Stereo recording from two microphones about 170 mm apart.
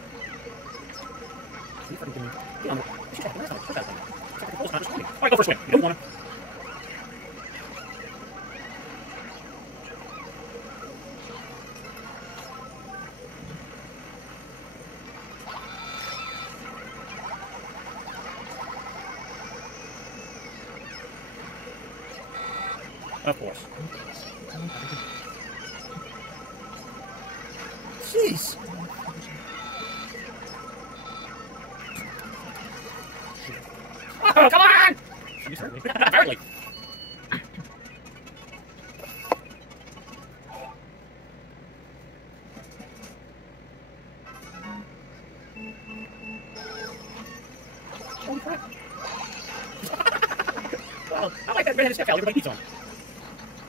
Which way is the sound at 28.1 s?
55° right (ahead or behind).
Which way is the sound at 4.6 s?
50° right (ahead or behind).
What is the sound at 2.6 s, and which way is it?
Speech, 55° right (ahead or behind).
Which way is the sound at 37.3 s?
20° left (ahead or behind).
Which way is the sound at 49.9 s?
50° right (ahead or behind).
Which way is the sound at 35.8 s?
50° right (ahead or behind).